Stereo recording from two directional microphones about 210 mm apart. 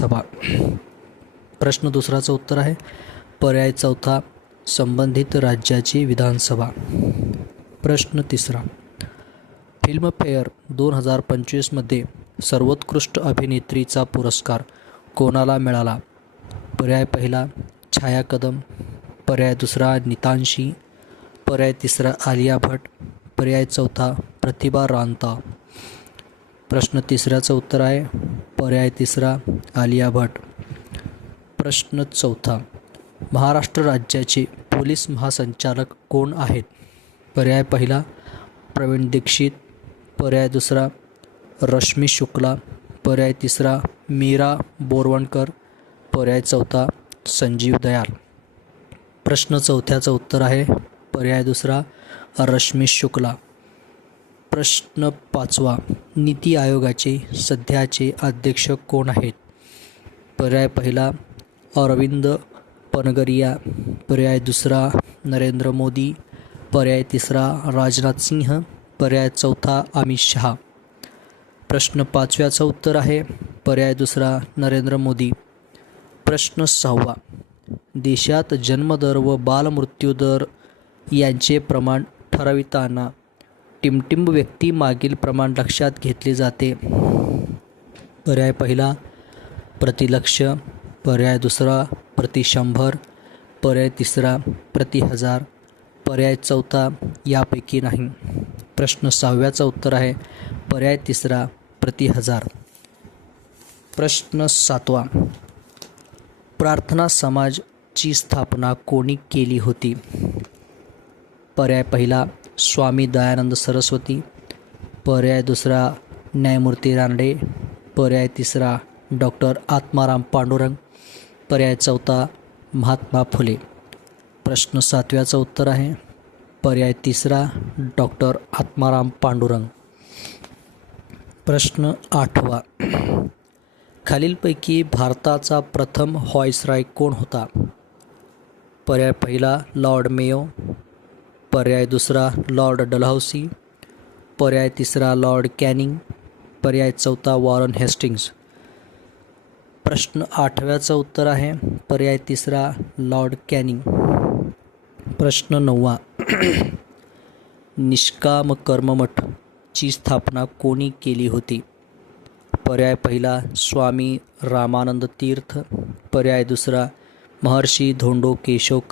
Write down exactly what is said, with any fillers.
समावेश. प्रश्न दुसराचं उत्तर आहे पर्याय चौथा संबंधित राज्याची विधानसभा. प्रश्न तिसरा फिल्मफेअर दोन हजार पंचवीसमध्ये सर्वोत्कृष्ट अभिनेत्रीचा पुरस्कार कोणाला मिळाला? पर्याय पहिला छाया कदम, पर्याय दुसरा नितांशी, पर्याय तिसरा आलिया भट, पर्याय चौथा प्रतिभा रांता. प्रश्न तिसऱ्याचं उत्तर आहे पर्याय तिसरा आलिया भट. प्रश्न चौथा महाराष्ट्र राज्याचे पोलीस महासंचालक कोण आहेत? पर्याय पहिला प्रवीण दीक्षित, पर्याय दुसरा रश्मी शुक्ला, पर्याय तिसरा मीरा बोरवणकर, पर्याय चौथा संजीव दयाल. प्रश्न चौथ्याचं उत्तर आहे पर्याय दुसरा रश्मी शुक्ला. प्रश्न पाचवा नीती आयोगाचे सध्याचे अध्यक्ष कोण आहेत? पर्याय पहिला अरविंद पनगरिया, पर्याय दुसरा नरेंद्र मोदी, पर्याय तिसरा राजनाथ सिंह, पर्याय चौथा अमित शहा. प्रश्न पाचव्याचं उत्तर आहे पर्याय दुसरा नरेंद्र मोदी. प्रश्न सहावा देशात जन्मदर व बालमृत्यूदर यांचे प्रमाण ठरविताना टिमटिंब व्यक्ती मागील प्रमाण लक्षात घेतले जाते? पर्याय पहिला प्रतिलक्ष, पर्याय दुसरा प्रति शंभर, पर्याय तिसरा प्रति हजार, पर्याय चौथा यापैकी नाही. प्रश्न सहाव्याचं उत्तर आहे पर्याय तिसरा प्रति हजार. प्रश्न सातवा प्रार्थना समाजची स्थापना कोणी केली होती? पर्याय पहिला स्वामी दयानंद सरस्वती, पर्याय दुसरा न्यायमूर्ती रानडे, पर्याय तिसरा डॉक्टर आत्माराम पांडुरंग, पर्याय चौथा महात्मा फुले. प्रश्न सातव्याचं उत्तर आहे पर्याय तिसरा डॉक्टर आत्माराम पांडुरंग. प्रश्न आठवा खालीलपैकी भारताचा प्रथम व्हाईसरॉय कोण होता? पर्याय पहिला लॉर्ड मेयो, पर्याय दुसरा लॉर्ड डलहौसी, पर्याय तिसरा लॉर्ड कॅनिंग, पर्याय चौथा वॉरन हेस्टिंग्स. प्रश्न आठव्याचं उत्तर आहे पर्याय तिसरा लॉर्ड कॅनिंग. प्रश्न नववा निष्काम कर्ममठची स्थापना कोणी केली होती? पर्याय पहिला स्वामी रामानंद तीर्थ, पर्याय दुसरा महर्षी धोंडो केशव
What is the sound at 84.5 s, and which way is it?
Speech, 55° left (ahead or behind).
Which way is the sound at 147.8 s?
50° left (ahead or behind).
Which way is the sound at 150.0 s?
55° left (ahead or behind).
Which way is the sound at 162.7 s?
55° left (ahead or behind).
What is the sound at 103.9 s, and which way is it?
Speech, 50° left (ahead or behind).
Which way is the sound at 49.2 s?
50° left (ahead or behind).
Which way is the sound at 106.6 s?
55° left (ahead or behind).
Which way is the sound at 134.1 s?
55° left (ahead or behind).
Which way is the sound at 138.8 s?
55° left (ahead or behind).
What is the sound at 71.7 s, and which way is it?
Speech, 55° left (ahead or behind).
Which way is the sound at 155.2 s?
50° left (ahead or behind).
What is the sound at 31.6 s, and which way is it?
Speech, 55° left (ahead or behind).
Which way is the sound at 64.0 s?
50° left (ahead or behind).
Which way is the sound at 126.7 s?
50° left (ahead or behind).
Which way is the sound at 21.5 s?
55° left (ahead or behind).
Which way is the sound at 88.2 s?
50° left (ahead or behind).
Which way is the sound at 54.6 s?
55° left (ahead or behind).